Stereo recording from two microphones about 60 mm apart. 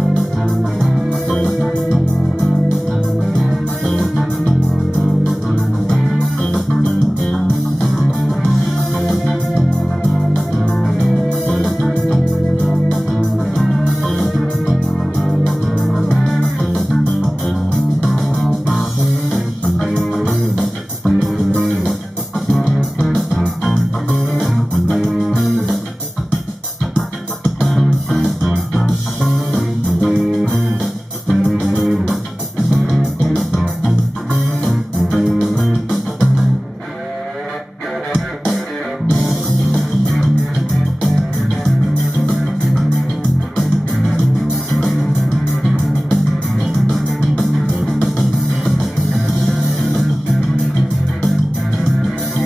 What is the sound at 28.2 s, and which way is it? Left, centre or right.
Music, centre.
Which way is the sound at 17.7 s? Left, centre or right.
Centre.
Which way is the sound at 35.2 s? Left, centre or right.
Centre.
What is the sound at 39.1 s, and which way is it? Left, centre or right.
Music, centre.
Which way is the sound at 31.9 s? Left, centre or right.
Centre.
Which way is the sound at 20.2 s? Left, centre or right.
Centre.